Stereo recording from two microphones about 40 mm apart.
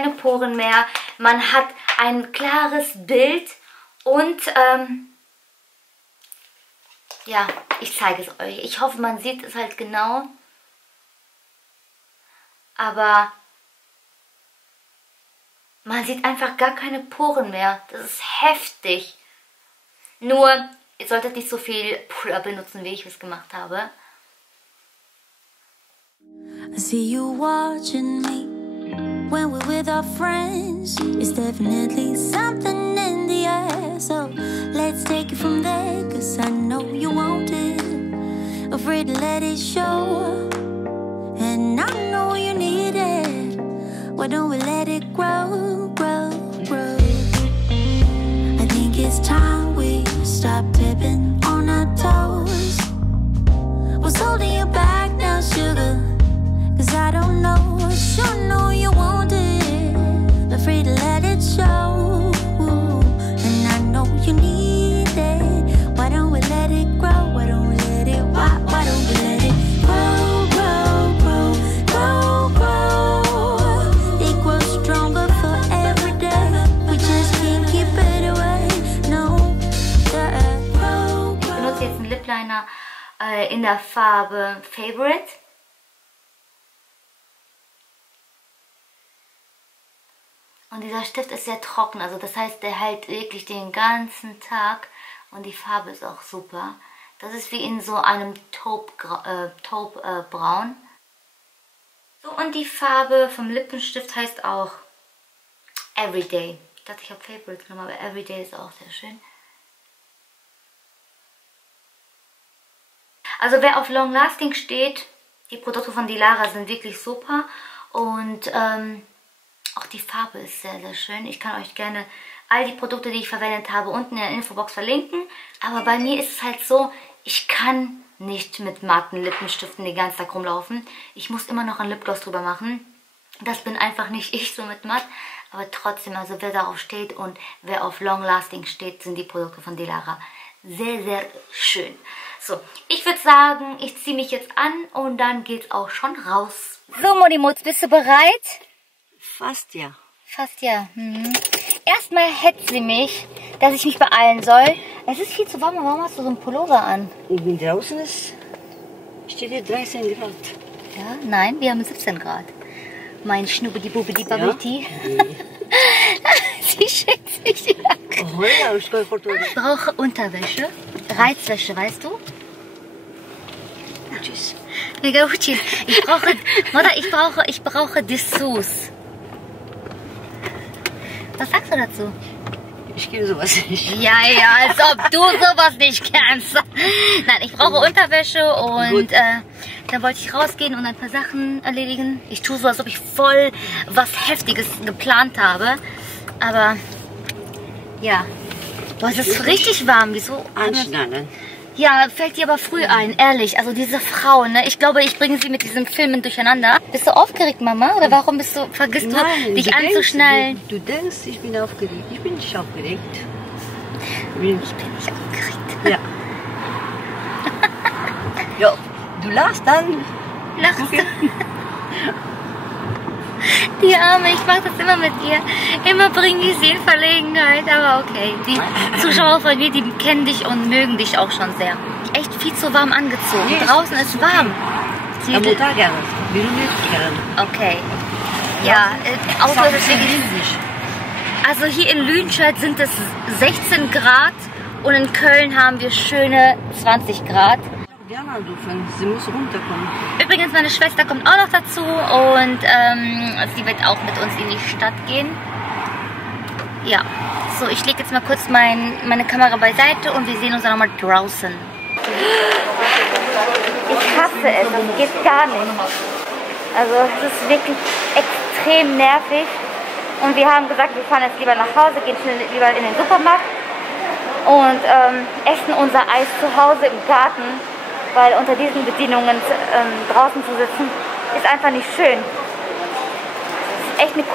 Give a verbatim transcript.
keine Poren mehr, man hat ein klares Bild und ähm, ja, ich zeige es euch. Ich hoffe, man sieht es halt genau. Aber man sieht einfach gar keine Poren mehr. Das ist heftig. Nur, ihr solltet nicht so viel Puder benutzen, wie ich es gemacht habe. I see you watching me when we're with our friends. It's definitely something in the air. So let's take it from there, cause I know you want it. Afraid to let it show. And I know you need it. Why don't we let it grow, grow, grow? I think it's time we stop tipping on our toes. What's holding you back now, sugar? Cause I don't know, I sure know you want it. Afraid to let it show. And I know you need it. Why don't we let it grow? Why don't we let it, why, why don't we let it grow, grow, grow, grow, grow? It grows stronger for every day. We just can't keep it away. No, yeah. Grow, grow. Ich benutze jetzt einen Lip Liner äh, in der Farbe Favorite. Und dieser Stift ist sehr trocken, also das heißt, der hält wirklich den ganzen Tag und die Farbe ist auch super. Das ist wie in so einem Taupe, äh, Taupe äh, Braun. So, und die Farbe vom Lippenstift heißt auch Everyday. Ich dachte, ich habe Favorites genommen, aber Everyday ist auch sehr schön. Also wer auf Long Lasting steht, die Produkte von Dilara sind wirklich super und ähm, auch die Farbe ist sehr, sehr schön. Ich kann euch gerne all die Produkte, die ich verwendet habe, unten in der Infobox verlinken. Aber bei mir ist es halt so, ich kann nicht mit matten Lippenstiften den ganzen Tag rumlaufen. Ich muss immer noch einen Lipgloss drüber machen. Das bin einfach nicht ich so mit matt. Aber trotzdem, also wer darauf steht und wer auf Long Lasting steht, sind die Produkte von Dilara sehr, sehr schön. So, ich würde sagen, ich ziehe mich jetzt an und dann geht's auch schon raus. So, Modimutz, bist du bereit? Fast ja. Fast ja. Mhm. Erstmal hetzt sie mich, dass ich mich beeilen soll. Es ist viel zu warm. Warum hast du so einen Pullover an? Ich bin draußen, es steht hier dreizehn Grad. Ja, nein, wir haben siebzehn Grad. Mein Schnubbidi-Bubidi-Babidi. Ja? Sie schickt sich ja. Ich brauche Unterwäsche. Reizwäsche, weißt du? Tschüss. Ich brauche, Mutter, ich brauche, ich brauche Dessous. Was sagst du dazu? Ich kenne sowas nicht. Ja, ja, als ob du sowas nicht kennst. Nein, ich brauche Unterwäsche und äh, dann wollte ich rausgehen und ein paar Sachen erledigen. Ich tue so, als ob ich voll was Heftiges geplant habe. Aber ja, boah, es ist richtig warm. Wieso? Anschnallen. Ja, fällt dir aber früh ein, ehrlich. Also diese Frau, ne? Ich glaube, ich bringe sie mit diesen Filmen durcheinander. Bist du aufgeregt, Mama? Oder warum bist du, vergisst Nein, du, dich du anzuschnallen? Denkst, du, du denkst, ich bin aufgeregt. Ich bin nicht aufgeregt. Ich bin, ich bin nicht aufgeregt. Ja. Ja, du lachst dann. Lachst du? Die Arme, ich mache das immer mit ihr. Immer bringe ich sie in Verlegenheit, aber okay. Die Zuschauer von mir, die kennen dich und mögen dich auch schon sehr. Echt viel zu warm angezogen. Nee, Draußen ist okay. warm. Sie aber da gerne. Wie du willst gerne. Okay. Ja, ja Auto ist wirklich... Also hier in Lüdenscheid sind es sechzehn Grad und in Köln haben wir schöne zwanzig Grad. Gerne anrufen, sie muss runterkommen. Übrigens, meine Schwester kommt auch noch dazu und ähm, sie wird auch mit uns in die Stadt gehen. Ja, so ich lege jetzt mal kurz mein, meine Kamera beiseite und wir sehen uns dann nochmal draußen. Ich hasse es, das geht gar nicht. Also es ist wirklich extrem nervig und wir haben gesagt, wir fahren jetzt lieber nach Hause, gehen schnell lieber in den Supermarkt und ähm, essen unser Eis zu Hause im Garten. Weil unter diesen Bedienungen ähm, draußen zu sitzen, ist einfach nicht schön. Das ist echt eine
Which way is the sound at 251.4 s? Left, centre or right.
Left.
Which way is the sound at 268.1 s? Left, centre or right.
Centre.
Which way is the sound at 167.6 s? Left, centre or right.
Centre.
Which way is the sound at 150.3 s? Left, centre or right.
Centre.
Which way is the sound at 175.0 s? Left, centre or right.
Centre.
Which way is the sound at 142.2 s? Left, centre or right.
Centre.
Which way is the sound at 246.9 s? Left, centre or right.
Centre.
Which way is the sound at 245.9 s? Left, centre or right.
Left.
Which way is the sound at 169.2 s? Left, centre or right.
Centre.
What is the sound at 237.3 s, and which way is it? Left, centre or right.
Speech, centre.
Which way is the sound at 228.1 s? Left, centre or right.
Centre.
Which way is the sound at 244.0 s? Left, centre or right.
Left.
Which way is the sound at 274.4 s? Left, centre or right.
Centre.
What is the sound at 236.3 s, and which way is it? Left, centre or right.
Speech, right.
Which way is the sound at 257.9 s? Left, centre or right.
Centre.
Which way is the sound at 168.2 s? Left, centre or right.
Left.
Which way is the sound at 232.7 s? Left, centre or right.
Centre.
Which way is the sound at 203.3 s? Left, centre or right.
Left.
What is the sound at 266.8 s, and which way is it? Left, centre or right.
Speech, left.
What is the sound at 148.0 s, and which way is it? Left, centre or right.
A woman's voice, left.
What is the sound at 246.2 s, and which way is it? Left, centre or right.
Speech, centre.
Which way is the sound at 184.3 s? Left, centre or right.
Left.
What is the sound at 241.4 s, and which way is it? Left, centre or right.
Speech, centre.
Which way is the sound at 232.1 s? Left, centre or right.
Left.